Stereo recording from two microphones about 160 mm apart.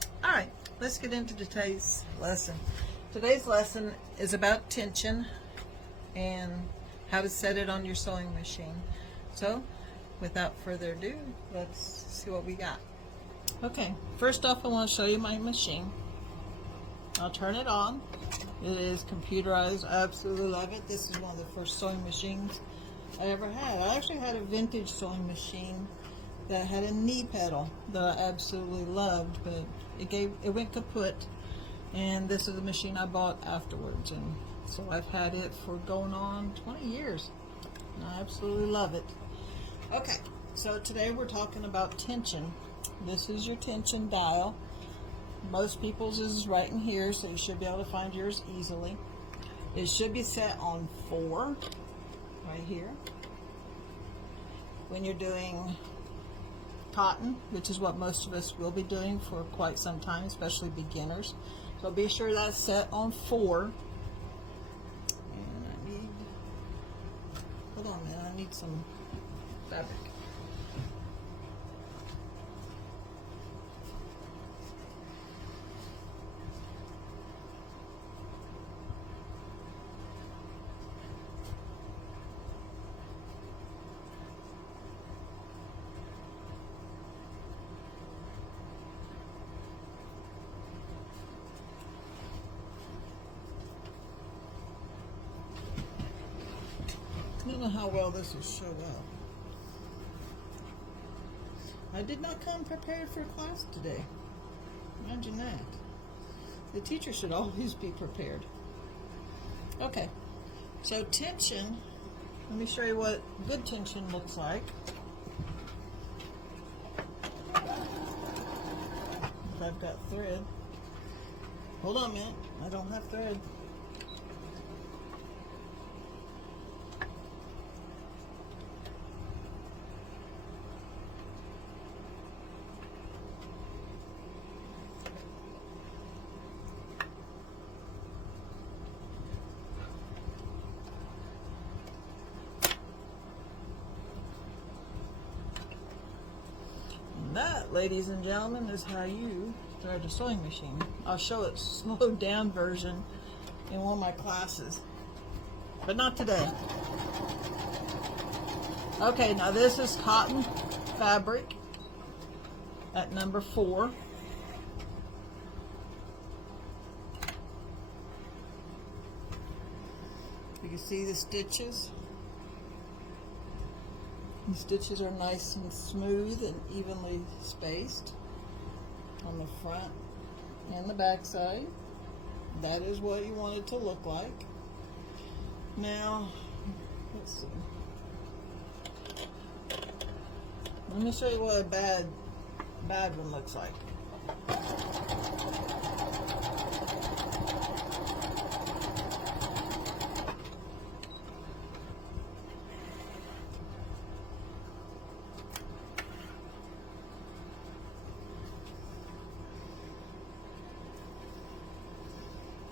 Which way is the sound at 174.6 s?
50° left (ahead or behind).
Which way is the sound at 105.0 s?
55° left (ahead or behind).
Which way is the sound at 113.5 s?
35° left (ahead or behind).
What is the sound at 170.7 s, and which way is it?
Speech, 55° left (ahead or behind).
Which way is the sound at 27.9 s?
40° left (ahead or behind).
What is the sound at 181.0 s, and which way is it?
Speech, 55° left (ahead or behind).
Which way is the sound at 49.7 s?
40° left (ahead or behind).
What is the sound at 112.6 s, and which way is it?
Speech, 20° left (ahead or behind).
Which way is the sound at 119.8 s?
35° left (ahead or behind).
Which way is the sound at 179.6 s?
50° left (ahead or behind).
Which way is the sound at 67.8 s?
55° left (ahead or behind).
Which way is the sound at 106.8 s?
55° left (ahead or behind).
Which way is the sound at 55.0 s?
40° left (ahead or behind).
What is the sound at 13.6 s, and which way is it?
Speech, 30° left (ahead or behind).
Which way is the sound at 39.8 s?
60° left (ahead or behind).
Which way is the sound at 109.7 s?
45° left (ahead or behind).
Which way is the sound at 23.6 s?
50° left (ahead or behind).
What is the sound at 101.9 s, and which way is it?
Speech, 65° left (ahead or behind).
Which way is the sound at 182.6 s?
50° left (ahead or behind).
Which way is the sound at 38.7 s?
30° left (ahead or behind).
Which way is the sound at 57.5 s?
30° left (ahead or behind).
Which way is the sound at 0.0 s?
Centre (ahead or behind).